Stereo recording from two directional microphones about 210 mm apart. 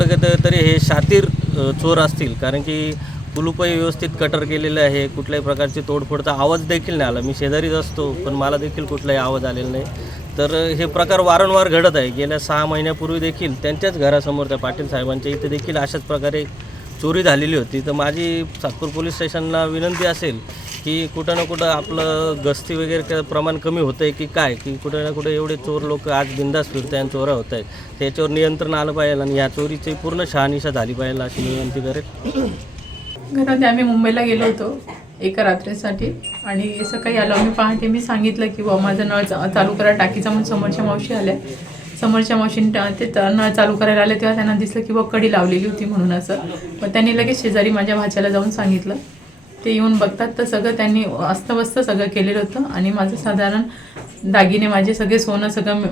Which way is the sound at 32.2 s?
35° right (ahead or behind).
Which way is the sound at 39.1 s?
Centre (ahead or behind).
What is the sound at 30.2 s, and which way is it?
Speech, centre (ahead or behind).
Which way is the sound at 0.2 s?
55° left (ahead or behind).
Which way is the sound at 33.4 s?
Centre (ahead or behind).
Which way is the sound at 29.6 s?
10° left (ahead or behind).